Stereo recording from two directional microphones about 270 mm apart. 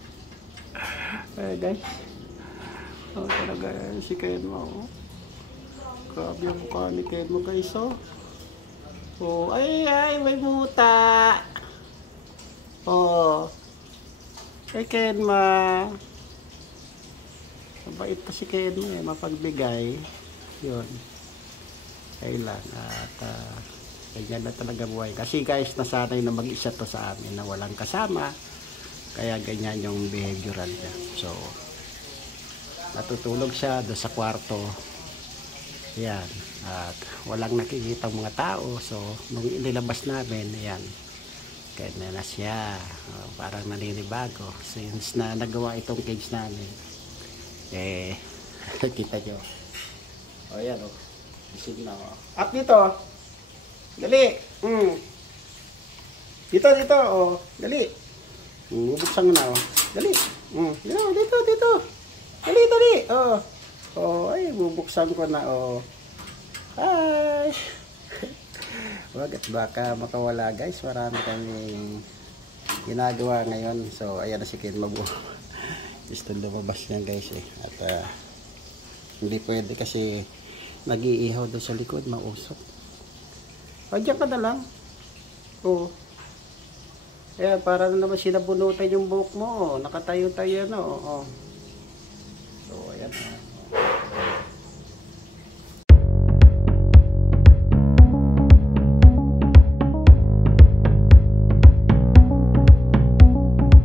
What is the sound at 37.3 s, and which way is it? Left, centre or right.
Speech, centre.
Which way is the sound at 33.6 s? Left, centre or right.
Centre.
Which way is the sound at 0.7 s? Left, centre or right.
Centre.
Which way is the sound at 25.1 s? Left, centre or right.
Centre.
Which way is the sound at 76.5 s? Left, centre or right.
Right.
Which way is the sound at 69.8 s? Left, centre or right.
Centre.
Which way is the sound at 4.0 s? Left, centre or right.
Centre.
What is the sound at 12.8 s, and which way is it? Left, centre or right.
Speech, centre.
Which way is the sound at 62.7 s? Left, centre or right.
Centre.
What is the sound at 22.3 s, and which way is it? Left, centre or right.
Speech, centre.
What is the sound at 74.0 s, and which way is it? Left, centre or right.
Speech, centre.